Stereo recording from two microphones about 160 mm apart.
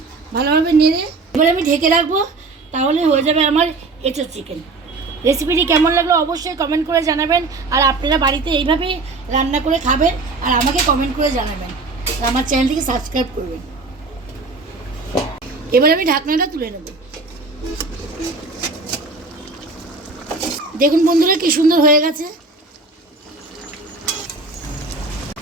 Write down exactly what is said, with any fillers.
ভালোভাবে নেড়ে এবার আমি ঢেকে রাখবো, তাহলে হয়ে যাবে আমার এঁচোড় চিকেন। রেসিপিটি কেমন লাগলো অবশ্যই কমেন্ট করে জানাবেন, আর আপনারা বাড়িতে এইভাবেই রান্না করে খাবেন আর আমাকে কমেন্ট করে জানাবেন, আর আমার চ্যানেলটিকে সাবস্ক্রাইব করবেন। এবার আমি ঢাকনাটা তুলে নেব। দেখুন বন্ধুরা কি সুন্দর হয়ে গেছে।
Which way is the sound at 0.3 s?
80° right.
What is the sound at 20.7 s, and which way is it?
A woman's voice, 60° right (ahead or behind).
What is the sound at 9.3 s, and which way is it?
A woman's voice, 50° right (ahead or behind).